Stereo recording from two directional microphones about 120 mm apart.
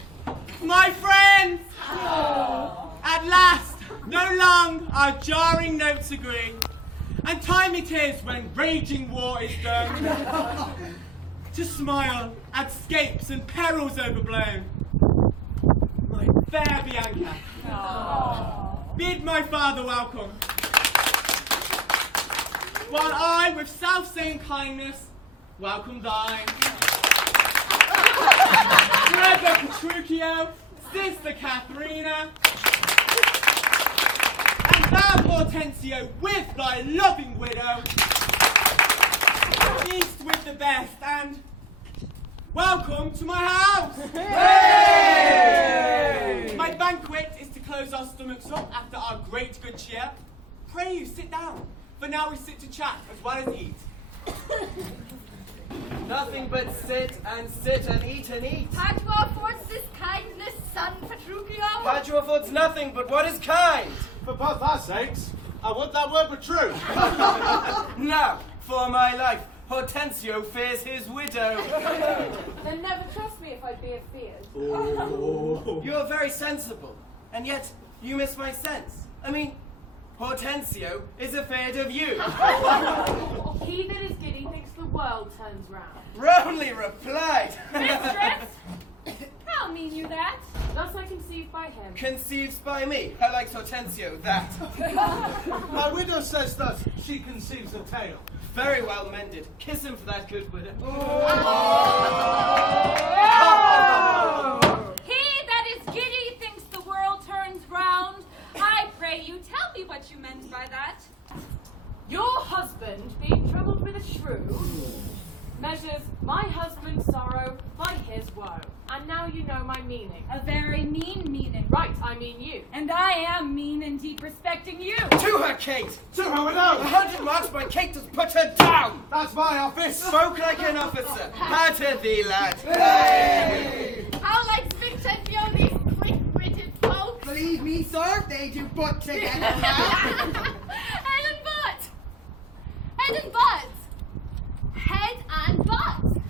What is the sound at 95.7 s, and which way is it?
A man's voice, 25° right (ahead or behind).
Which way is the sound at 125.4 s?
15° left (ahead or behind).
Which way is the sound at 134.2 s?
15° right (ahead or behind).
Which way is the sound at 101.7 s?
10° right (ahead or behind).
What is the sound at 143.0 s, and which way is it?
A man's voice, centre (ahead or behind).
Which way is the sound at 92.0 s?
15° left (ahead or behind).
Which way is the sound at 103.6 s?
15° left (ahead or behind).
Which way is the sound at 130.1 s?
10° left (ahead or behind).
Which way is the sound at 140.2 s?
Centre (ahead or behind).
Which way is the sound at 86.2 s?
15° left (ahead or behind).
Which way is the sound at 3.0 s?
5° left (ahead or behind).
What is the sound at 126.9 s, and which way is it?
Speech, 15° left (ahead or behind).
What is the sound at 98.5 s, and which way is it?
Speech, 10° left (ahead or behind).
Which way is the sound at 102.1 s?
5° left (ahead or behind).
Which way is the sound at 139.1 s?
Centre (ahead or behind).